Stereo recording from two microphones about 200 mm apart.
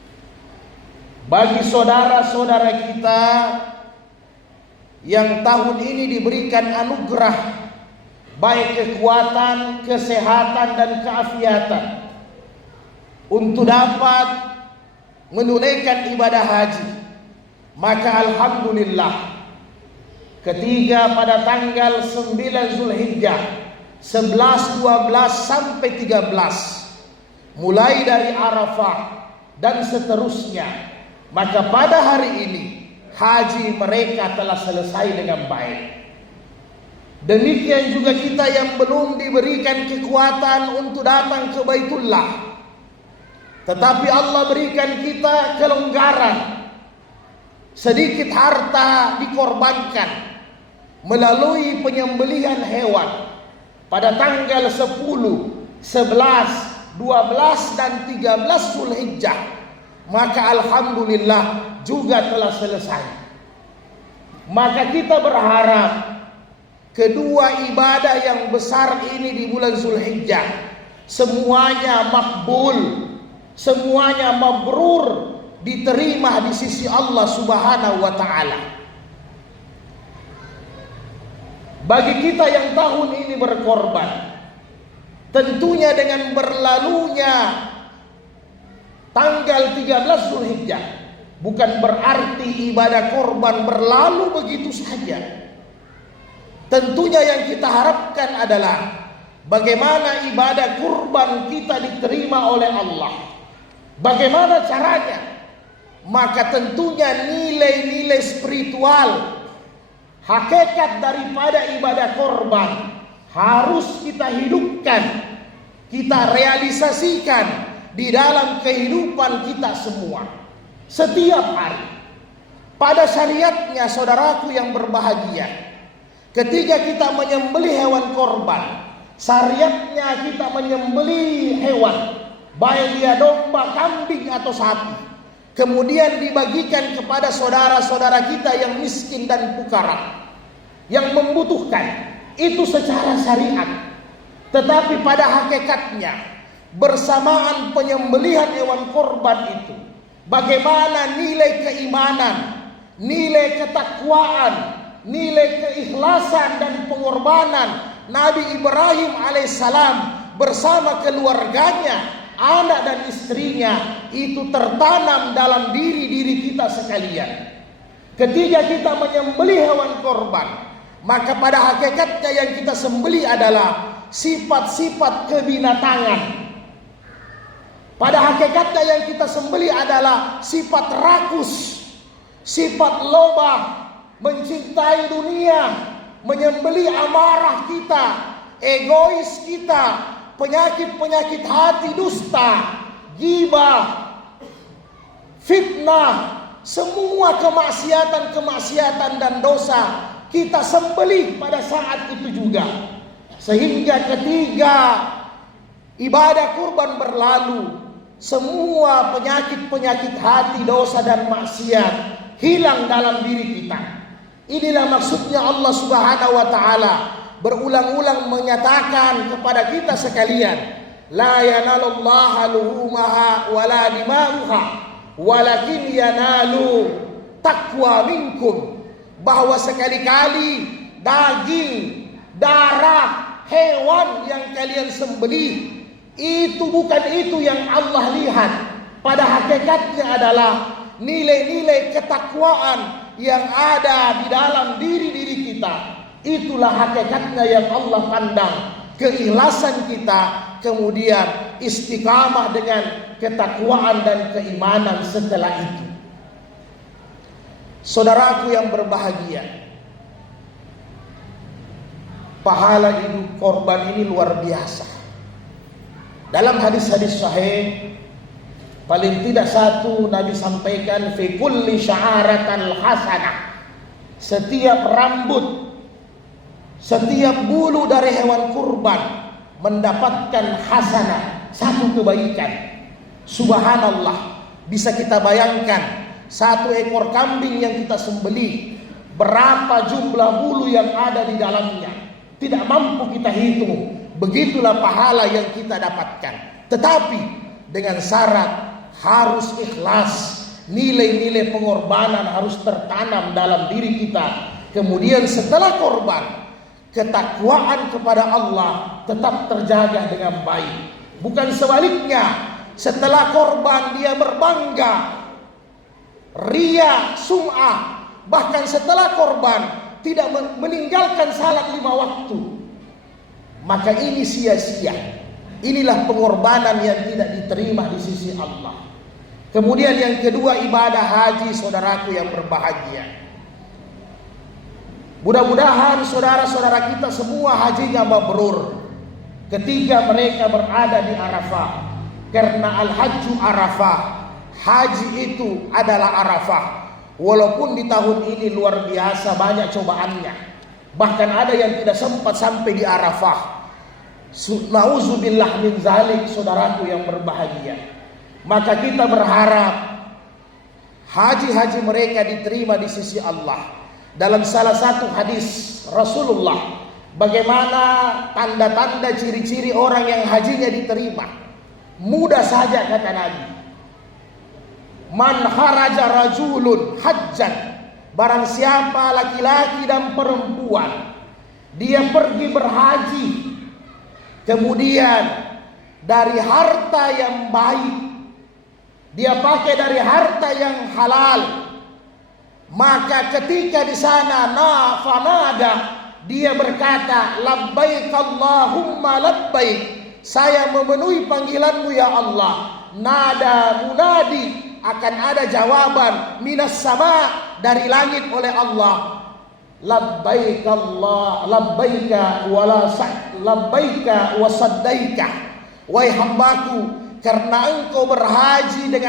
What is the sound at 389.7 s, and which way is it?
Speech, 15° right (ahead or behind).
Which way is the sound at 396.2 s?
15° right (ahead or behind).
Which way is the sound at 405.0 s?
20° right (ahead or behind).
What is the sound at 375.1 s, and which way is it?
Speech, 15° right (ahead or behind).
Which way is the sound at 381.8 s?
15° right (ahead or behind).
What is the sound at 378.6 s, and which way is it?
Speech, 20° right (ahead or behind).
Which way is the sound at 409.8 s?
15° right (ahead or behind).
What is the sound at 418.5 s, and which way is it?
A man's voice, centre (ahead or behind).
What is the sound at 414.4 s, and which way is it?
A man's voice, 15° right (ahead or behind).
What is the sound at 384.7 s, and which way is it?
A man's voice, 15° right (ahead or behind).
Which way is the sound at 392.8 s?
20° right (ahead or behind).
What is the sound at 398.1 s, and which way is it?
A man's voice, 15° right (ahead or behind).